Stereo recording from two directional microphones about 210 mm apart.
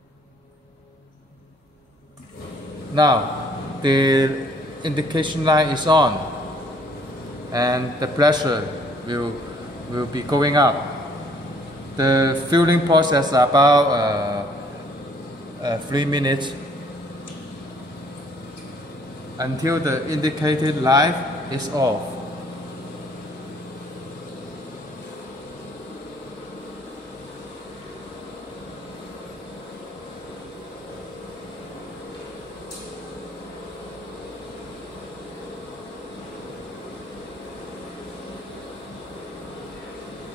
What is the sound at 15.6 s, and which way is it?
Speech, 20° right (ahead or behind).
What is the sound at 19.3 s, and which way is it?
A man's voice, 15° right (ahead or behind).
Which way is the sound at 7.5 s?
15° right (ahead or behind).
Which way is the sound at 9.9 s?
20° right (ahead or behind).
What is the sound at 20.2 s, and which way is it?
A man's voice, 20° right (ahead or behind).